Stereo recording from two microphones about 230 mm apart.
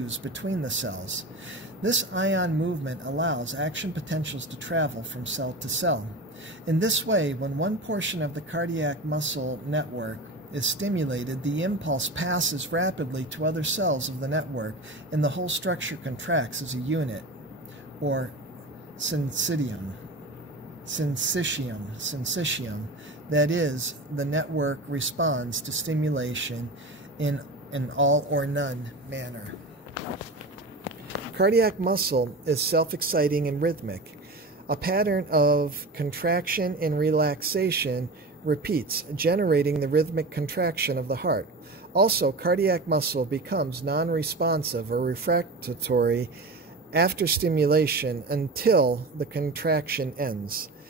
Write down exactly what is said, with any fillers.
between the cells. This ion movement allows action potentials to travel from cell to cell. In this way, when one portion of the cardiac muscle network is stimulated, the impulse passes rapidly to other cells of the network, and the whole structure contracts as a unit, or syncytium. Syncytium, syncytium. That is, the network responds to stimulation in an all or none manner. Cardiac muscle is self-exciting and rhythmic. A pattern of contraction and relaxation repeats, generating the rhythmic contraction of the heart. Also, cardiac muscle becomes non-responsive or refractory after stimulation until the contraction ends.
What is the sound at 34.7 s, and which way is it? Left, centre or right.
Speech, right.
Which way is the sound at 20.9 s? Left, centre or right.
Right.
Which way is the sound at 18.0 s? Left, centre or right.
Right.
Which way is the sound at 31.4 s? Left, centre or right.
Right.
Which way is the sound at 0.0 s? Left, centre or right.
Right.